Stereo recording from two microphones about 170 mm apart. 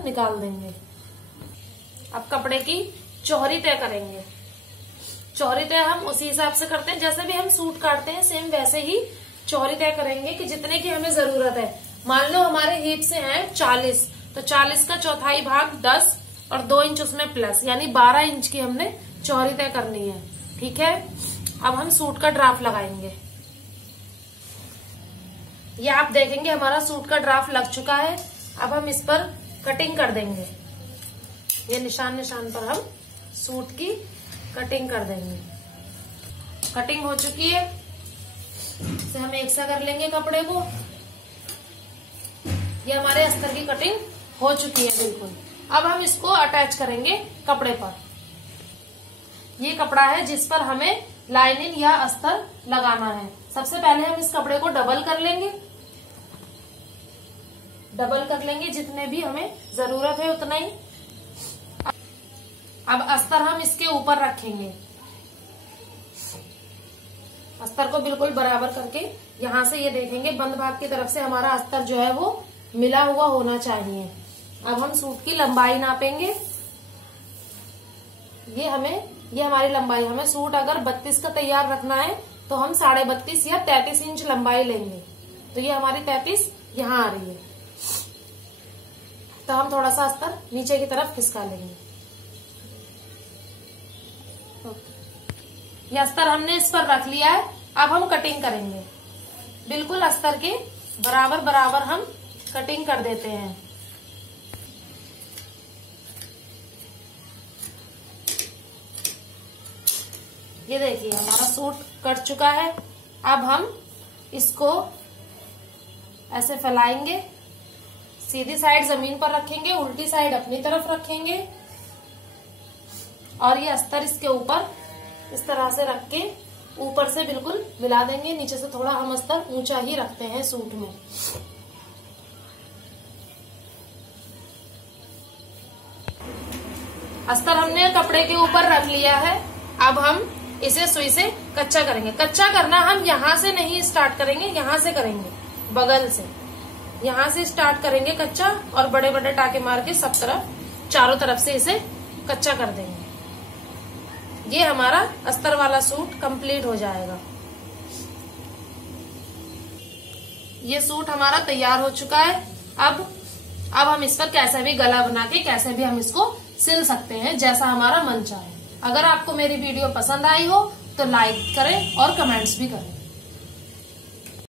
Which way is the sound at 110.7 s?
10° right (ahead or behind).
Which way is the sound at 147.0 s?
10° right (ahead or behind).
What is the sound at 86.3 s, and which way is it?
A woman's voice, 10° right (ahead or behind).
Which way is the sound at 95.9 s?
10° right (ahead or behind).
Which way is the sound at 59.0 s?
10° right (ahead or behind).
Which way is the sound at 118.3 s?
15° right (ahead or behind).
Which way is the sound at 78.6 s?
25° right (ahead or behind).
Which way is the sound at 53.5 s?
20° right (ahead or behind).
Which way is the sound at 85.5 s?
25° right (ahead or behind).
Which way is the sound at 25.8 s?
5° left (ahead or behind).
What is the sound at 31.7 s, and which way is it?
A woman's voice, 10° left (ahead or behind).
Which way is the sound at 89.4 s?
20° right (ahead or behind).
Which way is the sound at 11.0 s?
Centre (ahead or behind).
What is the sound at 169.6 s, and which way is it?
A woman's voice, 20° right (ahead or behind).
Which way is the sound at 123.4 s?
20° right (ahead or behind).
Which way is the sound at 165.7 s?
20° right (ahead or behind).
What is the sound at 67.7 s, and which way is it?
A woman's voice, 20° right (ahead or behind).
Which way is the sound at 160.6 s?
5° right (ahead or behind).